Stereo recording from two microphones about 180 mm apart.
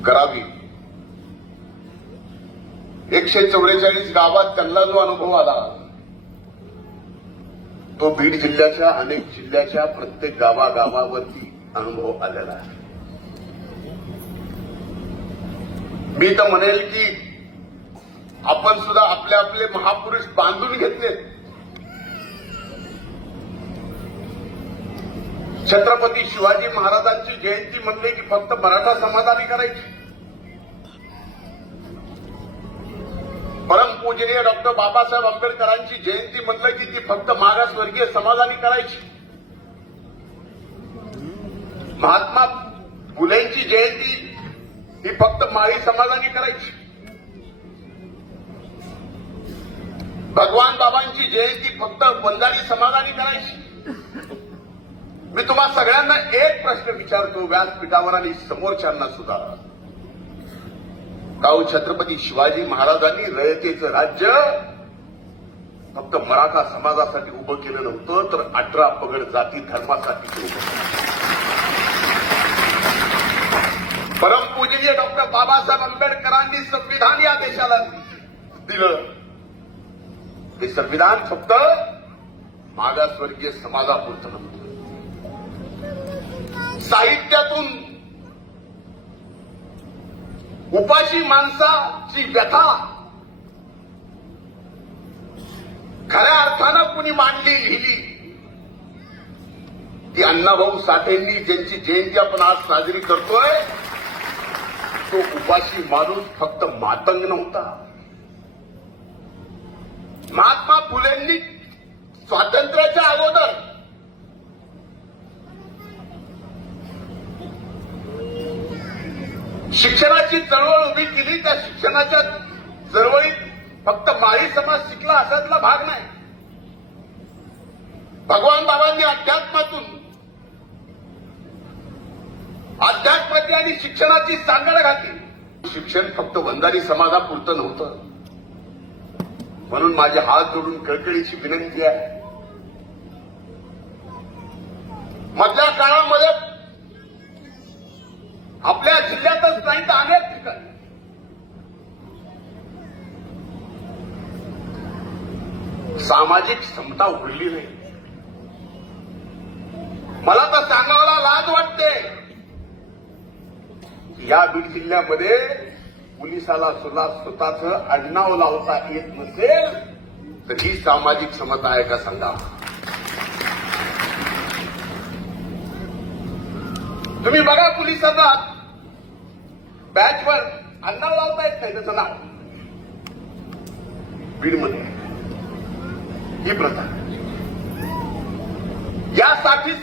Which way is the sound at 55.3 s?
20° right (ahead or behind).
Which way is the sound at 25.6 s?
20° right (ahead or behind).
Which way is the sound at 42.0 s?
20° right (ahead or behind).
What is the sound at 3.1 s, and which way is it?
A man's voice, 20° right (ahead or behind).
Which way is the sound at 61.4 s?
20° right (ahead or behind).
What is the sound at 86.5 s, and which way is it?
Speech, 20° right (ahead or behind).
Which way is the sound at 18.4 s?
20° right (ahead or behind).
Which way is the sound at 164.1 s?
20° right (ahead or behind).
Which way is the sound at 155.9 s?
20° right (ahead or behind).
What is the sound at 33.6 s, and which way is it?
A man's voice, 20° right (ahead or behind).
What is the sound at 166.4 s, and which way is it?
A man's voice, 15° right (ahead or behind).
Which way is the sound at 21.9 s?
50° left (ahead or behind).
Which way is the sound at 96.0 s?
20° right (ahead or behind).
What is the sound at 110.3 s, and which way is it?
A man's voice, 20° right (ahead or behind).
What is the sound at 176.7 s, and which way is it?
A man's voice, 20° right (ahead or behind).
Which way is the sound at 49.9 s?
20° right (ahead or behind).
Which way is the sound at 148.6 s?
20° right (ahead or behind).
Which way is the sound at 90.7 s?
20° right (ahead or behind).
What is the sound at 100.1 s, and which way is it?
A man's voice, 20° right (ahead or behind).